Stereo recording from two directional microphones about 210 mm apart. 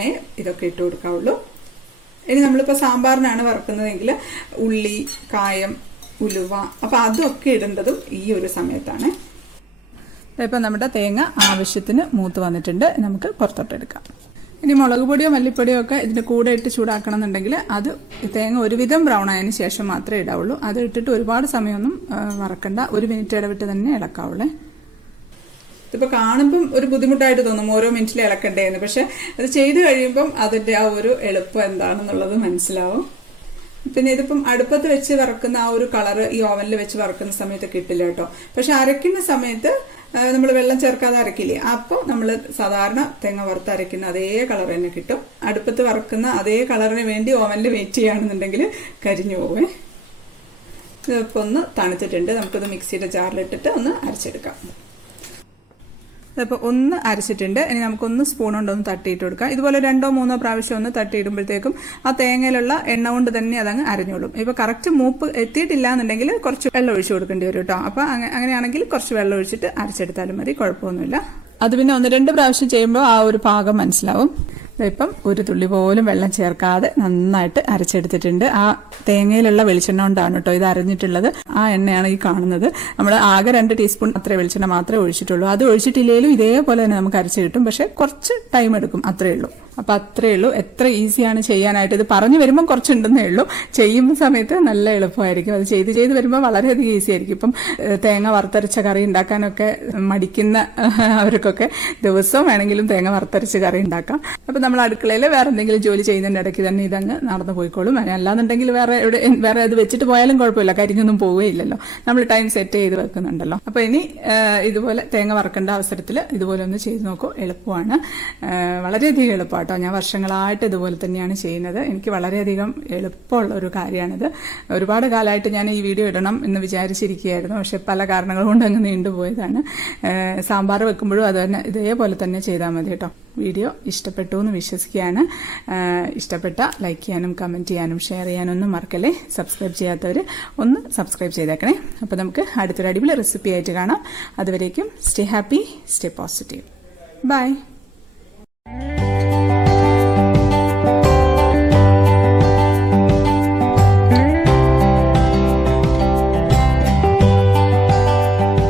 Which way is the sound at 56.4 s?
10° right (ahead or behind).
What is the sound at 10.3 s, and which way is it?
A woman's voice, 10° right (ahead or behind).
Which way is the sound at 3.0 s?
45° right (ahead or behind).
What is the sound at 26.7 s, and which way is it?
Speech, 45° right (ahead or behind).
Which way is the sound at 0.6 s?
45° right (ahead or behind).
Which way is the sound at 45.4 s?
45° right (ahead or behind).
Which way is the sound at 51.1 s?
45° right (ahead or behind).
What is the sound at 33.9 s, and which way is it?
Speech, 45° right (ahead or behind).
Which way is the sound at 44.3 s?
45° right (ahead or behind).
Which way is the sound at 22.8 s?
15° right (ahead or behind).